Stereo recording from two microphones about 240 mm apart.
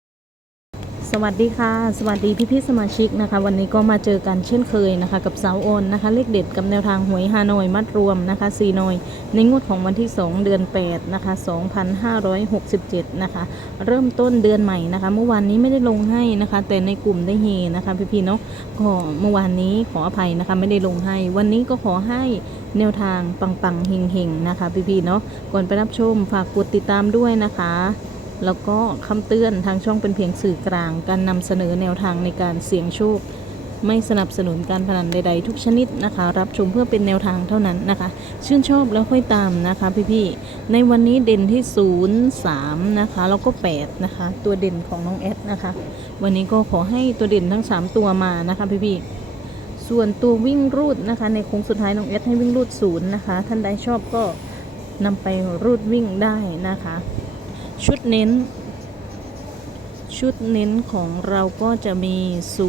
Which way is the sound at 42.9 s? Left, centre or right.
Right.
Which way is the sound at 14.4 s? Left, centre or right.
Centre.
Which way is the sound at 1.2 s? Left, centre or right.
Centre.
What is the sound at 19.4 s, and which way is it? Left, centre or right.
A woman's voice, right.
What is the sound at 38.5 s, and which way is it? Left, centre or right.
Speech, right.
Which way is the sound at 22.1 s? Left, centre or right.
Centre.